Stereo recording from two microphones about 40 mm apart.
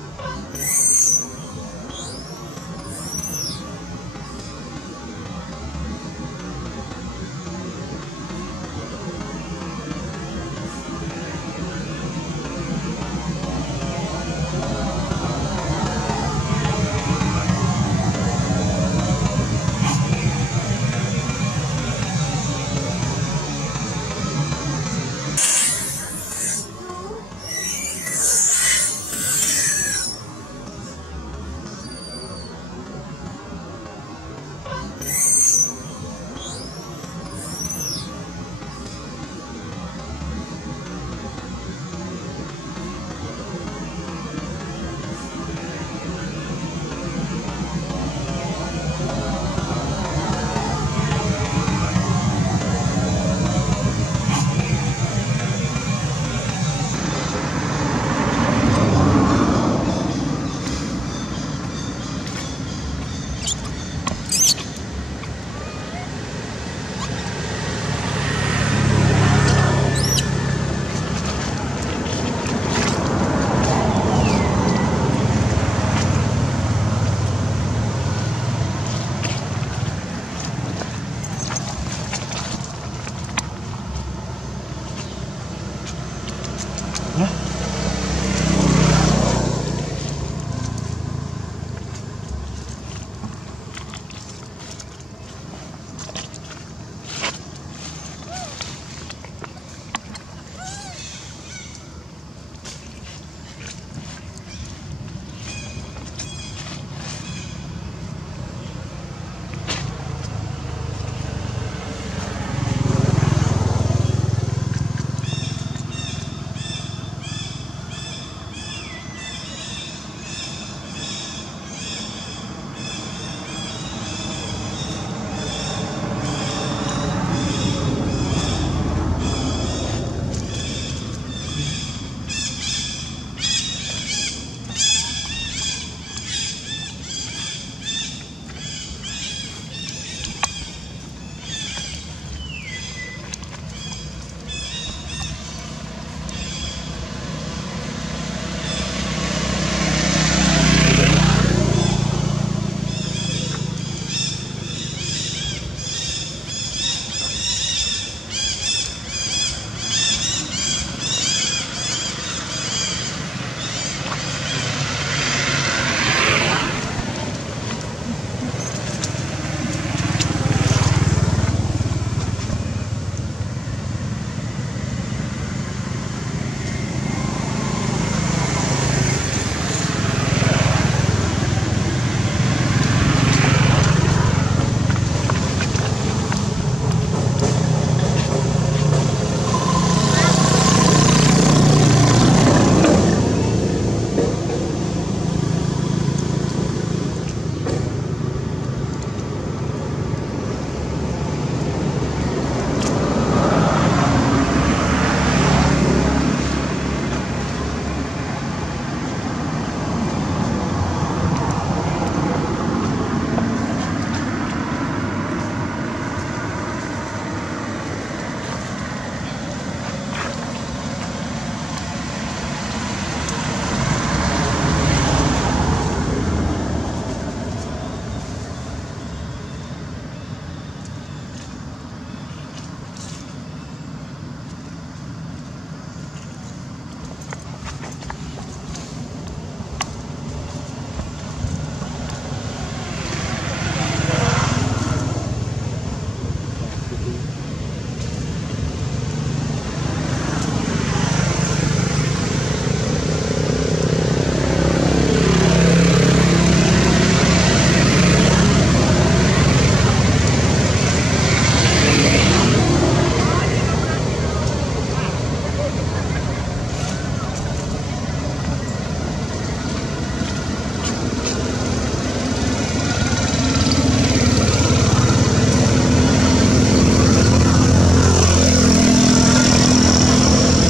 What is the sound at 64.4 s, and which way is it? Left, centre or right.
Rodents, centre.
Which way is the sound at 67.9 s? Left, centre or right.
Centre.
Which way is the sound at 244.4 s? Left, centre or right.
Centre.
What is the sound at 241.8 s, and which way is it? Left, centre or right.
Vehicle, centre.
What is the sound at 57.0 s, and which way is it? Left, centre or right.
Vehicle, centre.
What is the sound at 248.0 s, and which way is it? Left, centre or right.
Vehicle, centre.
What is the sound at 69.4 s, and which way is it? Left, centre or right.
Mouse, centre.